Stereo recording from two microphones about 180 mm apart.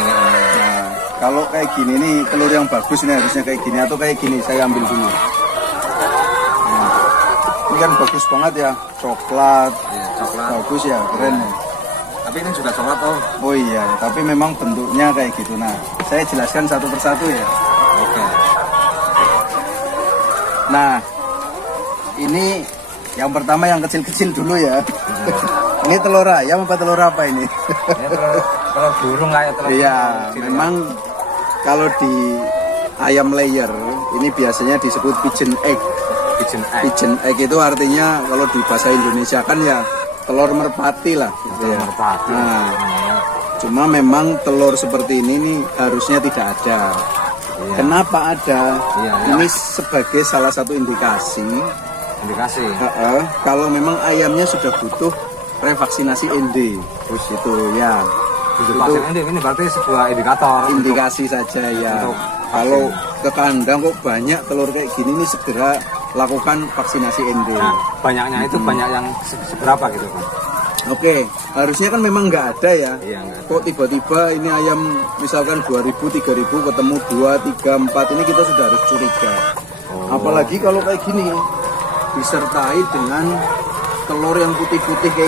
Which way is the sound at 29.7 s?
15° right (ahead or behind).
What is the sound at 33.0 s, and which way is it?
Speech, 25° right (ahead or behind).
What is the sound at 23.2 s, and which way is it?
Speech, 10° right (ahead or behind).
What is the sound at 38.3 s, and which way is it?
Speech, 20° right (ahead or behind).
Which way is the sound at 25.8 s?
25° right (ahead or behind).